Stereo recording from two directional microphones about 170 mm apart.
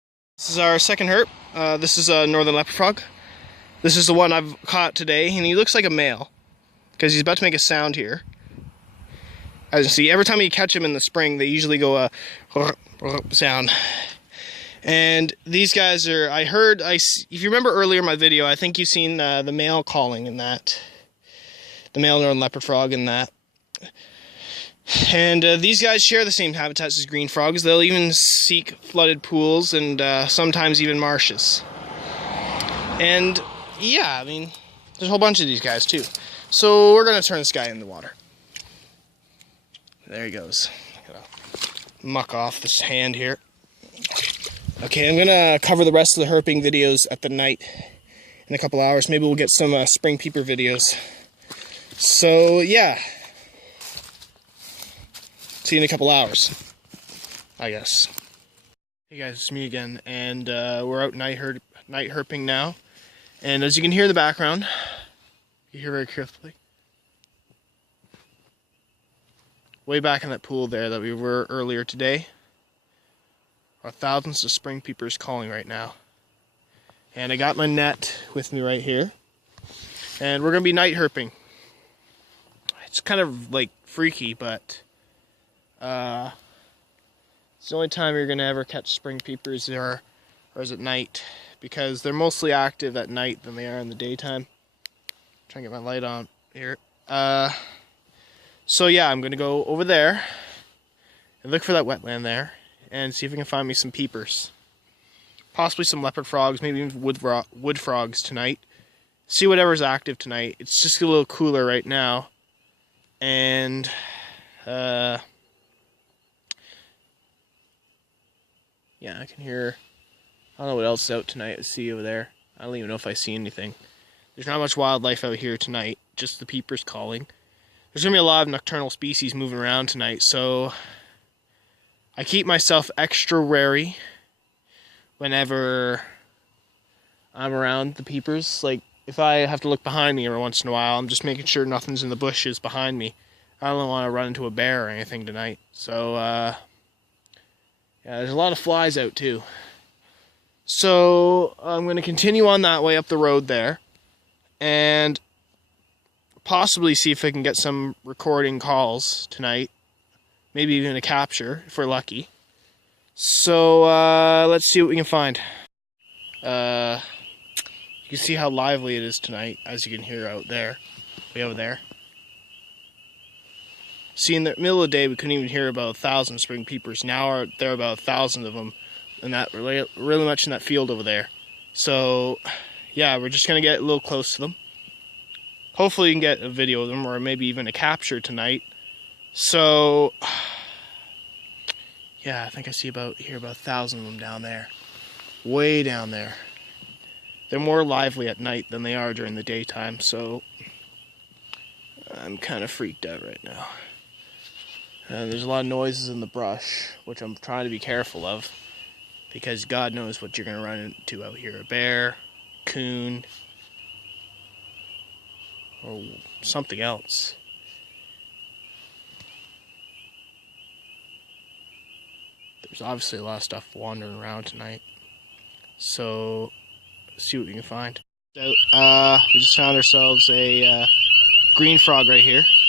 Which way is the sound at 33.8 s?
10° right (ahead or behind).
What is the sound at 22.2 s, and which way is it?
Speech, 15° left (ahead or behind).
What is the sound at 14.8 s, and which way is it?
Speech, centre (ahead or behind).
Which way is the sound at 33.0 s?
10° right (ahead or behind).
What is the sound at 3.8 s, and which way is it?
Speech, centre (ahead or behind).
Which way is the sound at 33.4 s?
35° right (ahead or behind).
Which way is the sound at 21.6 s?
20° left (ahead or behind).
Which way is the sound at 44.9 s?
60° right (ahead or behind).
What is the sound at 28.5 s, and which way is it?
Speech, 10° left (ahead or behind).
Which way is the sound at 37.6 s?
Centre (ahead or behind).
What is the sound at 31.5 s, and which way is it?
Vehicle, 45° left (ahead or behind).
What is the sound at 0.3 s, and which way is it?
Speech, centre (ahead or behind).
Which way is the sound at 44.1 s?
55° right (ahead or behind).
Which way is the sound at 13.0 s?
5° right (ahead or behind).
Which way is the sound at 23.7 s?
10° left (ahead or behind).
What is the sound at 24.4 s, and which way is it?
Speech, 5° left (ahead or behind).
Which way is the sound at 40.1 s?
10° right (ahead or behind).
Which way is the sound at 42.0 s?
5° right (ahead or behind).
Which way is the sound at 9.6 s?
Centre (ahead or behind).